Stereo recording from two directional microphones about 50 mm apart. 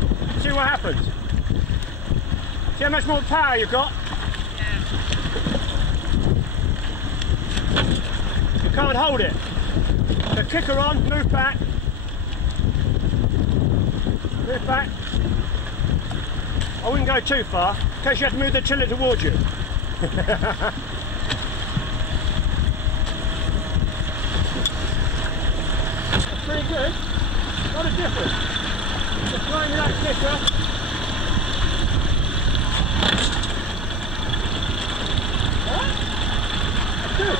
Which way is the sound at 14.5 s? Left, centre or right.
Left.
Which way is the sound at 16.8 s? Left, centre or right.
Left.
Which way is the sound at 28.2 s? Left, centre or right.
Centre.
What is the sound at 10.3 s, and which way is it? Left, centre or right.
Speech, left.